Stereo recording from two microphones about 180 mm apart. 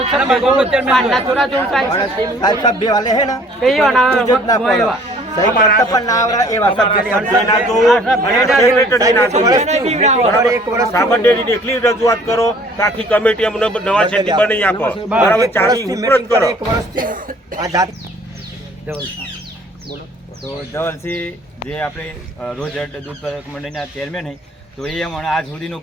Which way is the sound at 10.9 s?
10° left (ahead or behind).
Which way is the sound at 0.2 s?
5° right (ahead or behind).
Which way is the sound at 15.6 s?
20° right (ahead or behind).